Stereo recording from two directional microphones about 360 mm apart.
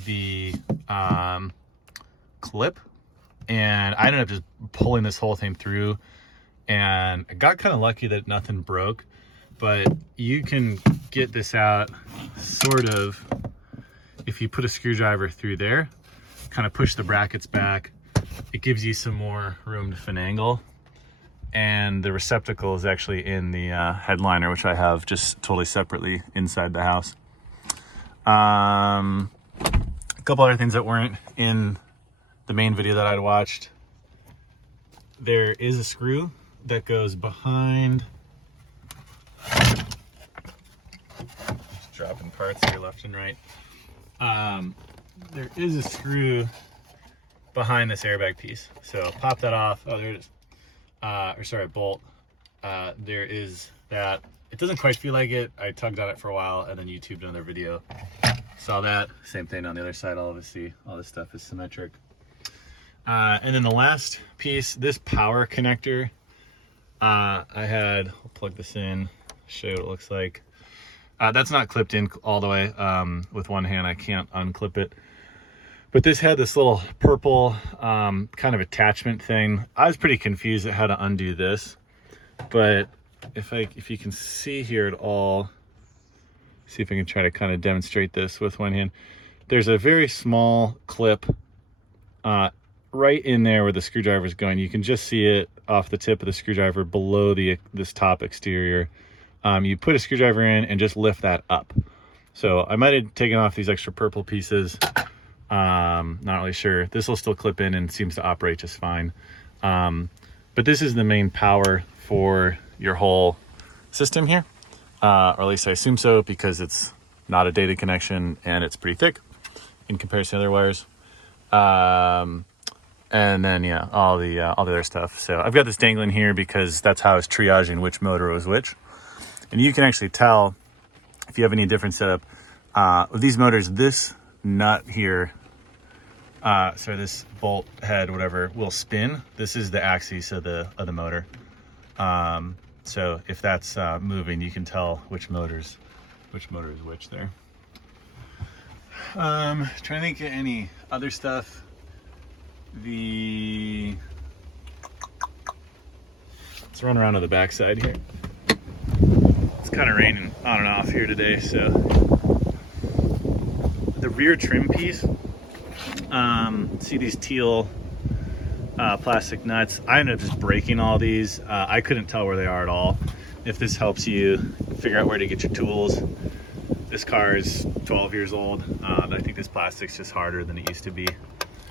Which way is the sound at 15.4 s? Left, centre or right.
Centre.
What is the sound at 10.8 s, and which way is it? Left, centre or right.
Speech, centre.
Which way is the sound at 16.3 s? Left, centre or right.
Centre.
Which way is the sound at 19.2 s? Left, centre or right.
Centre.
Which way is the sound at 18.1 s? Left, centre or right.
Centre.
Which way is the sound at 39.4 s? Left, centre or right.
Centre.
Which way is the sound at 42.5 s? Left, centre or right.
Centre.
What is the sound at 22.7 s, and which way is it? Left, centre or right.
Speech, centre.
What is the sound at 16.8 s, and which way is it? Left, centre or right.
Speech, centre.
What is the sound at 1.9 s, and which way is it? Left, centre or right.
Clicking, centre.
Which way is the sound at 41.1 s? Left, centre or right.
Centre.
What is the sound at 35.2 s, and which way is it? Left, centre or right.
Speech, centre.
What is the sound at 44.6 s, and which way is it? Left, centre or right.
Speech, centre.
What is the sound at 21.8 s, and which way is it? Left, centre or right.
Speech, centre.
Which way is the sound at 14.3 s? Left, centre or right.
Left.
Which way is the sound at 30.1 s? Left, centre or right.
Centre.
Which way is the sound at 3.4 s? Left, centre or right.
Centre.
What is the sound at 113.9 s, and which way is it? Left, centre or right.
Speech, centre.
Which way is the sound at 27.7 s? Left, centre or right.
Centre.